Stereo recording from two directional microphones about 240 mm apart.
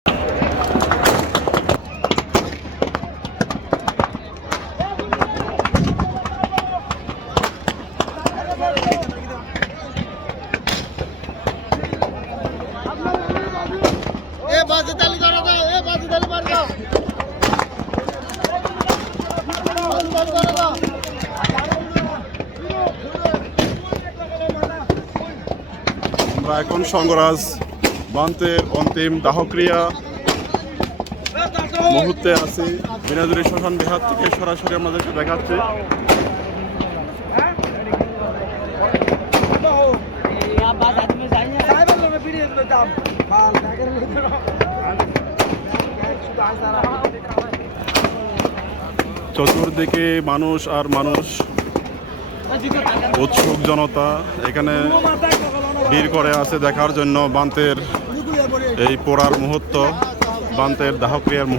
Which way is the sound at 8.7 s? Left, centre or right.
Left.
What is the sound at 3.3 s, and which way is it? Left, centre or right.
Clip-clop, centre.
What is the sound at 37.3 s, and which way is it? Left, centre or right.
Clip-clop, left.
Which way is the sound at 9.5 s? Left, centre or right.
Left.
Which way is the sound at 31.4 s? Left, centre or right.
Left.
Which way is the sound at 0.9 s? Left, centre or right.
Centre.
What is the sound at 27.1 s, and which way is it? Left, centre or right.
Speech, centre.